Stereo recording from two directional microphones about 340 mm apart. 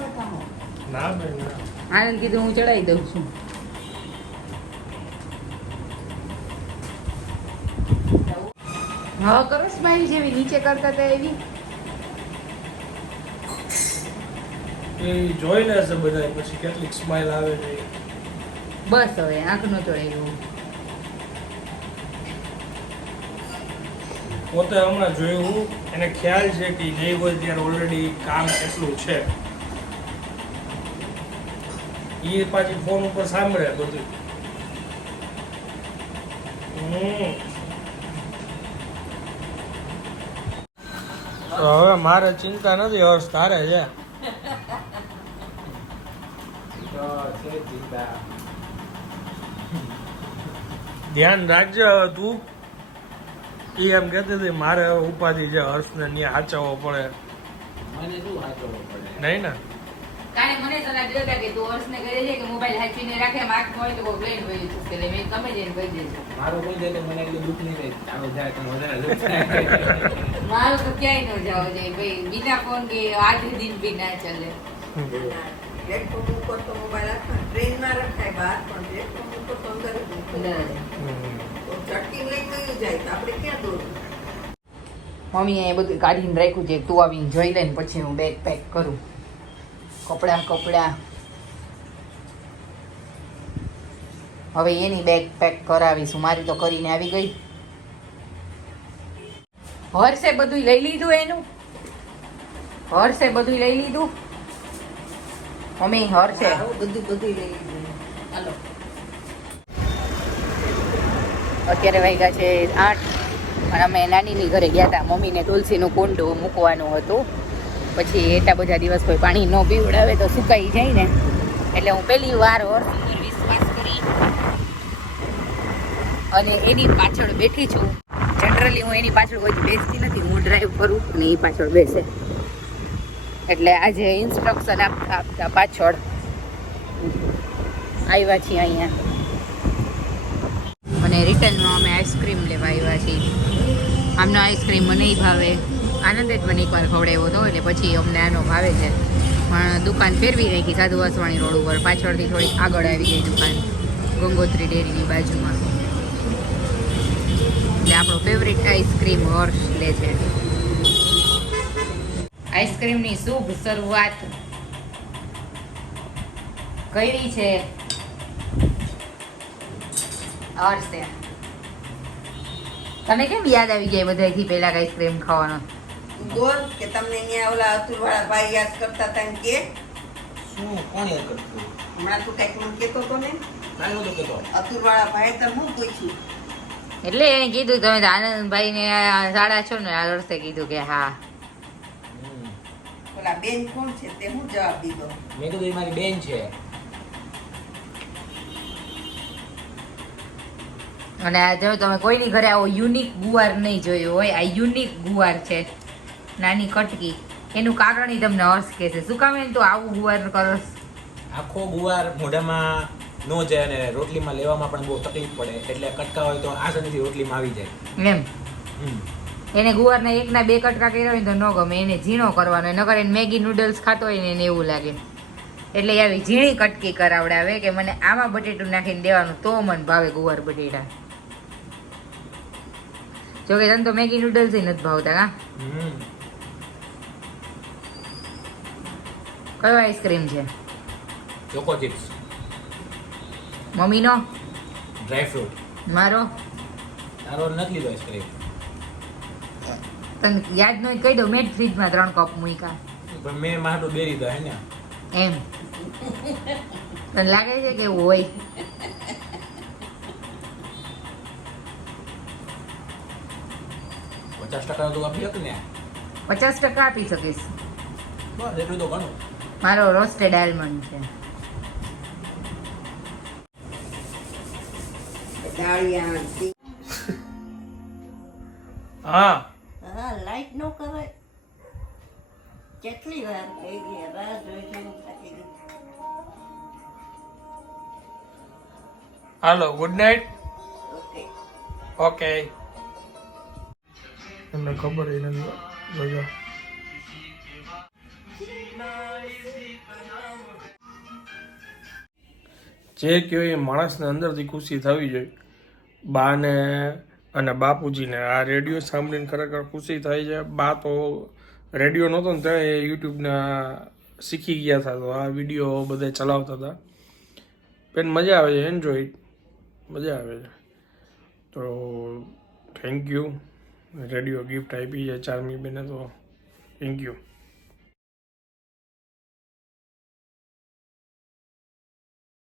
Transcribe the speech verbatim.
આનંદ કીધું હું ચડાવી દઉં છું. હા કરો સ્માઈલ જેવી નીચે કરતા હતા એવી એ જોઈ લેશે બધા પછી કેટલીક સ્માઈલ આવે છે. બસ હવે આંખ નો ચોળાયું પોતે હમણાં જોયું એને ખ્યાલ છે કે નહીં હોય ત્યારે ઓલરેડી કામ કેટલું છે એ પાછી ફોન ઉપર સાંભળે બધું. હમ હવે મારે ચિંતા નથી, હર્ષ તારે છે. ધ્યાન રાખજે હવે તું. એ એમ કહેતી હતી મારે હવે ઉપાધિ છે હર્ષને ત્યાં હાચવવો પડે. મને શું હાચવવો પડે? નહીં ને કાઈ મને સલાહ દીધા કે તું હર્ષને કહે છે કે મોબાઈલ હાચવીને રાખે, માર્ક હોય તો કોઈ લઈને વહી જશે. એટલે મેં તમે જઈને કહી દેજો. મારું કોઈ દે તો મને એટલું દુઃખ નહીં થાય. ચાલો જાય તો વધારે દુઃખ થાય. મારું તો ક્યાંય ન જાવ જાય ભાઈ, બિના ફોન કે આજ દિન બી ના ચાલે. લેપટોપ ઉપર તો મોબાઈલ રાખવા ટ્રેનમાં રખાય બહાર, પણ લેપટોપ ઉપર તો અંદર જ તો ચટકી લઈને વહી જાય તો આપણે ક્યાં દોડવું? મમ્મી એ બધું કાઢીને રાખ્યું છે, તું આવીને જોઈ લે ને પછી હું બેગ પેક કરું. કપડા કપડા હવે એની બેગ પેક કરાવીશું. મારી તો કરીને આવી ગઈ. હર્ષે બધું લઈ લીધું એનું, હર્ષે બધું લઈ લીધું. મમ્મી હર્ષે બધું બધું લઈ લીધું. હાલો અત્યારે વાગ્યા છે આઠ અને અમે નાનીની ઘરે ગયા હતા. મમ્મીને તુલસીનું કુંડું મૂકવાનું હતું. પછી એટલા બધા દિવસ કોઈ પાણી ન પીવડાવે તો સુકાઈ જાય ને, એટલે હું પહેલી વાર હર્ષ ઉપર વિશ્વાસ કરી અને એની પાછળ બેઠી છું. જનરલી હું એની પાછળ કોઈ બેસતી નથી, હું ડ્રાઈવ કરું અને એ પાછળ બેસે. એટલે આજે ઇન્સ્ટ્રક્શન આપતા આપતા પાછળ આવ્યા છીએ અહીંયા. અને રિટર્નમાં અમે આઈસ્ક્રીમ લેવા આવ્યા છીએ. આમનો આઈસ્ક્રીમ મને ભાવે, આનંદે જ મને એકવાર ખવડાવ્યો હતો એટલે પછી અમને આનો ભાવે છે. પણ દુકાન ફેરવી રાખી સાધુ વાસવાણી રોડ ઉપર, પાછળથી થોડી આગળ આવી ગઈ દુકાન ગંગોત્રી ડેરીની બાજુમાં. એટલે આપણો ફેવરિટ આઈસ્ક્રીમ હર્ષ લે છે. આઈસ્ક્રીમની શુભ શરૂઆત કરી છે. હર્ષે તને કેમ યાદ આવી જાય બધાથી પહેલા આઈસ્ક્રીમ ખાવાનો? બોલ કે તમને અહીંયા ઓલા અતુલ વાળા ભાઈ યાદ કરતા હતા એમ કે શું? કોણ યાદ કરતું? હમણાં તું કઈક મને કેતો તો ને? કાઈ નતો કેતો. અતુલ વાળા ભાઈ તને હું પૂછ્યું એટલે એને કીધું તમે આનંદભાઈ ને સાડા છો ને? હર્ષે કીધું કે હા. ઓલા બેન કોણ છે તે હું જવાબ દીધો? મેં કીધું એ મારી બેન છે. અને આ જો તમે કોઈની ઘરે આવો યુનિક ગુવાર નહીં જોયો હોય, આ યુનિક ગુવાર છે નાની કટકી. એનું કારણ તમને હર્ષ કે છે. શું કામ એને તો આવું ગુવાર કરસ? આખો ગુવાર મોઢામાં નો જાય અને રોટલીમાં લેવામાં પણ બહુ તકલીફ પડે, એટલે કટકા હોય તો આસાનીથી રોટલીમાં આવી જાય એમ. એને ગુવારના એકના બે કટકા કર્યા હોય તો ન ગમે, એને ઝીણો કરવાનો. નકર એને મેગી નૂડલ્સ ખાતો હોય ને એને એવું લાગે, એટલે આવી ઝીણી કટકી કરાવડાવે કે મને આમાં બટેટું નાખીને દેવાનું તો મને ભાવે ગુવાર બટેટા. જોકે તને તો મેગી નૂડલ્સ નથી ભાવતા કા? કયો આઈસ્ક્રીમ છે? Choco chips. મમ્મીનો ડ્રાય ફ્રૂટ. મારો તારો નથી લીધો આઈસ્ક્રીમ. તને યાદ ન કહી દઉં, મેં ફ્રીજમાં ત્રણ કપ મૂક્યા પણ મેં મારું બે લીધા હે ને એમ. તને લાગે છે કે એવું હોય? પચાસ ટકા તો આપી શકે ને? પચાસ ટકા આપી શકીશ. બસ એટલું તો ઘણું. મારો રોસ્ટેડ આલમંડ છે. હા હા લાઈટ નો કરાય. કેટલી વાર થઈ ગઈ રાહ જોઈ જોઈને થાકી ગઈ. હાલો ગુડ નાઇટ. Okay okay. તમને ખબર એ નથી જોજો. જે કયો એ માણસને અંદરથી ખુશી થવી જોઈએ. બાને અને બાપુજીને આ રેડિયો સાંભળીને ખરેખર ખુશી થાય છે. બા તો રેડિયો નહોતો ને ત્યાં એ યુટ્યુબના શીખી ગયા હતા, તો આ વિડીયો બધે ચલાવતા હતા. પણ મજા આવે છે, એન્જોય મજા આવે છે. તો થેન્ક યુ. રેડિયો ગિફ્ટ આપી છે ચારમી બેને, તો થેન્ક યુ.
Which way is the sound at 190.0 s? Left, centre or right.
Centre.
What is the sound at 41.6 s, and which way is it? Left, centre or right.
Speech, centre.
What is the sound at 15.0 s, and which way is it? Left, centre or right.
Speech, centre.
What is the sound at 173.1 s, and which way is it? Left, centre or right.
A woman's voice, centre.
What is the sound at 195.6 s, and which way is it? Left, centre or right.
A woman's voice, centre.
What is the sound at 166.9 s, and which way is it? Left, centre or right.
A woman's voice, centre.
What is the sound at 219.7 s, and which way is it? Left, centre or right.
Speech, centre.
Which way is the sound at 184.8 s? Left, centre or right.
Left.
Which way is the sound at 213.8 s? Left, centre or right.
Centre.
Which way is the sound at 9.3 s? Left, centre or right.
Centre.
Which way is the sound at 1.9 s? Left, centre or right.
Centre.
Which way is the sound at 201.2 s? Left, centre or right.
Centre.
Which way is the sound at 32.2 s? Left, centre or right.
Centre.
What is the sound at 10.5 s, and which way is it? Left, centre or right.
Speech, centre.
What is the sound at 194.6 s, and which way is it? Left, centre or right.
Speech, left.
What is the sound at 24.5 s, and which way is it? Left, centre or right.
Speech, centre.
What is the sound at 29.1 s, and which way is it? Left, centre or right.
Speech, centre.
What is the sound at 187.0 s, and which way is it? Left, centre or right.
A woman's voice, centre.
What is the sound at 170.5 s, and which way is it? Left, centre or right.
A woman's voice, centre.